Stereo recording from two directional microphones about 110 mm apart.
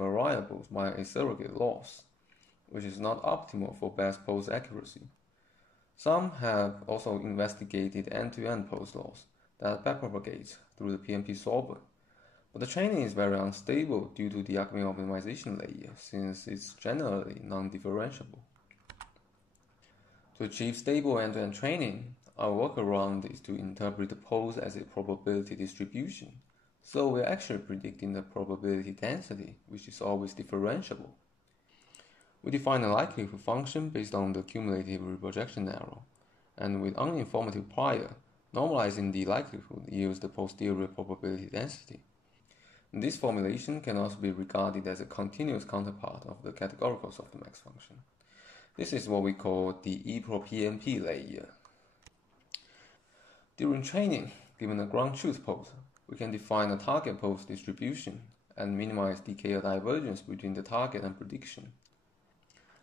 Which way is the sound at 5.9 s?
20° left (ahead or behind).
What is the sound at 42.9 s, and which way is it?
Speech, 20° left (ahead or behind).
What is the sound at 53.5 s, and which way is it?
Speech, 20° left (ahead or behind).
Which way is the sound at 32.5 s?
20° left (ahead or behind).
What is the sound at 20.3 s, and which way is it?
Speech, 20° left (ahead or behind).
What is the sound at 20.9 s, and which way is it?
Speech, 20° left (ahead or behind).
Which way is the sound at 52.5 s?
15° left (ahead or behind).